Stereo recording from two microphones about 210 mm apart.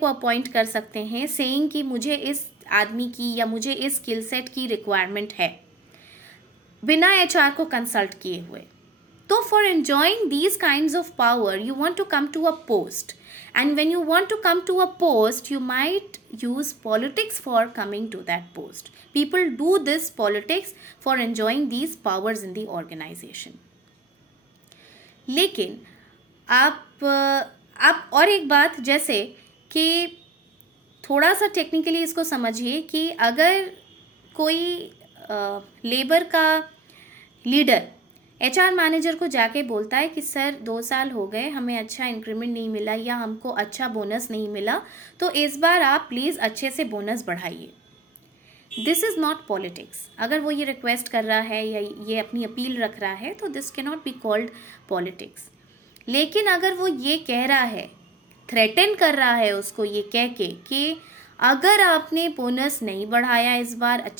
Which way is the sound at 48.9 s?
10° left (ahead or behind).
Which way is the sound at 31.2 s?
10° left (ahead or behind).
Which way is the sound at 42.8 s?
10° left (ahead or behind).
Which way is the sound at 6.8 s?
10° left (ahead or behind).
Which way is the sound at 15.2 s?
10° left (ahead or behind).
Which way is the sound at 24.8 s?
10° left (ahead or behind).